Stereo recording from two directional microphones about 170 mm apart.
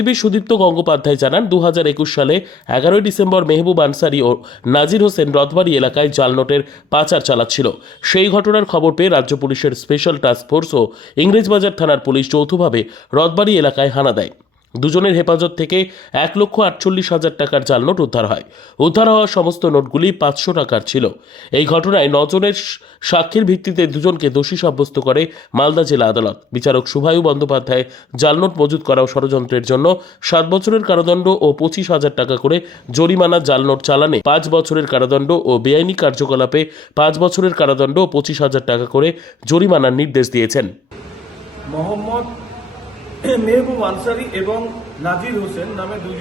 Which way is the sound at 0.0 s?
20° left (ahead or behind).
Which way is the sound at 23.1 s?
30° left (ahead or behind).